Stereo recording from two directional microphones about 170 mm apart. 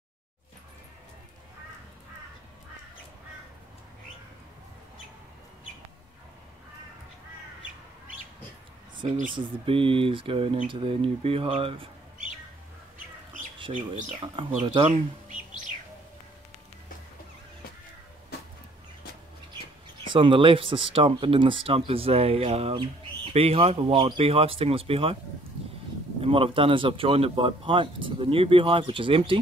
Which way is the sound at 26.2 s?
35° right (ahead or behind).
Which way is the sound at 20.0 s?
30° right (ahead or behind).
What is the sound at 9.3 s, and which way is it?
Speech, 30° right (ahead or behind).